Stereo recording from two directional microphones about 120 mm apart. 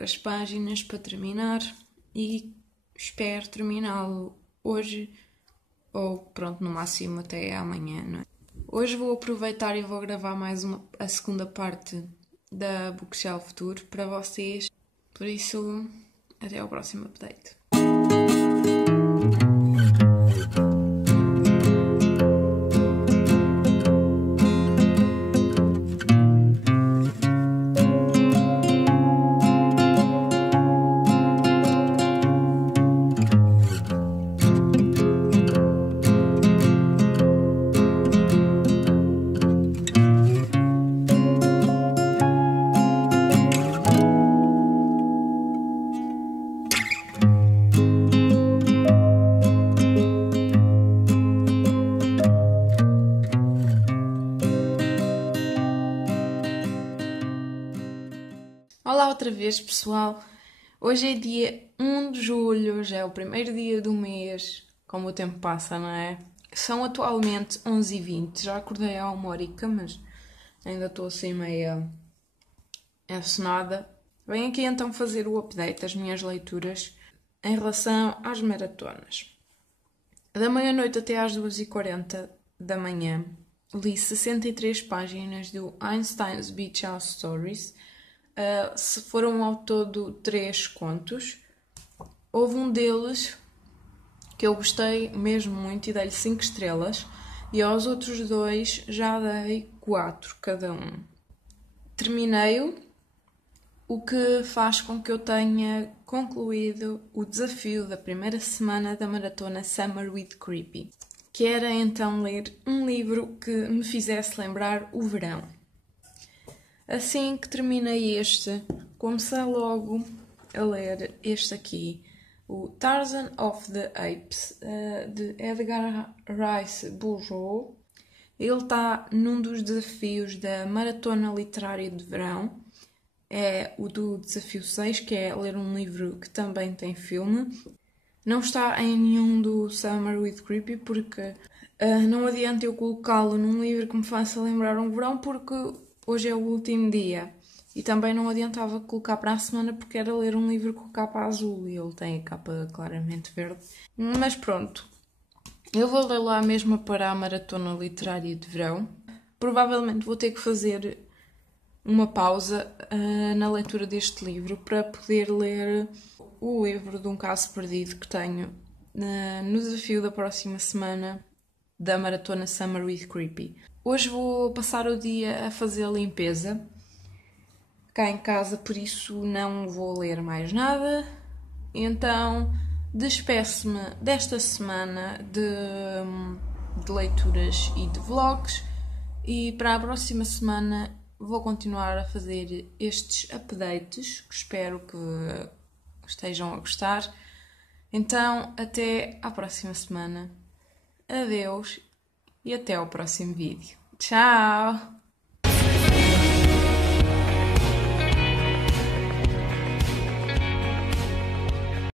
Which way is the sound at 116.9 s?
5° right (ahead or behind).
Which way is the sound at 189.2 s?
5° right (ahead or behind).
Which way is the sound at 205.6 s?
Centre (ahead or behind).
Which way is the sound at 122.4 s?
20° right (ahead or behind).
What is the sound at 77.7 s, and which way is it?
Speech, centre (ahead or behind).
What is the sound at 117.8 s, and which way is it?
Speech, 5° right (ahead or behind).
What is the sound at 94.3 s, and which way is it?
Speech, 5° right (ahead or behind).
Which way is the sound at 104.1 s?
20° right (ahead or behind).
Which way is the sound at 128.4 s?
20° right (ahead or behind).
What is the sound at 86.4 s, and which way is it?
Speech, 15° right (ahead or behind).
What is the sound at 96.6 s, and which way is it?
A woman's voice, 20° right (ahead or behind).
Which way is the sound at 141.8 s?
20° right (ahead or behind).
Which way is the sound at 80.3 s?
10° right (ahead or behind).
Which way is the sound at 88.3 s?
10° right (ahead or behind).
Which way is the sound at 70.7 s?
Centre (ahead or behind).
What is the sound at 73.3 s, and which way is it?
A woman's voice, centre (ahead or behind).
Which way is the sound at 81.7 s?
20° right (ahead or behind).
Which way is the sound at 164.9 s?
15° right (ahead or behind).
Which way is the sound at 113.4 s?
5° right (ahead or behind).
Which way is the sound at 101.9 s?
20° right (ahead or behind).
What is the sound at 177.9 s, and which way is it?
A woman's voice, 5° right (ahead or behind).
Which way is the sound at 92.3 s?
10° right (ahead or behind).